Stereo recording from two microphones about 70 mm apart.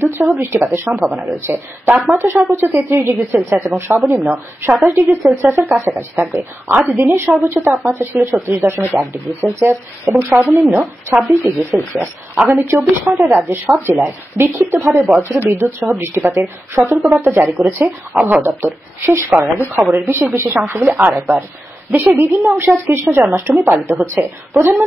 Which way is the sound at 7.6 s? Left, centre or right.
Right.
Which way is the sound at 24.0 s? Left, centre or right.
Right.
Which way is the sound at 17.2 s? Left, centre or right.
Right.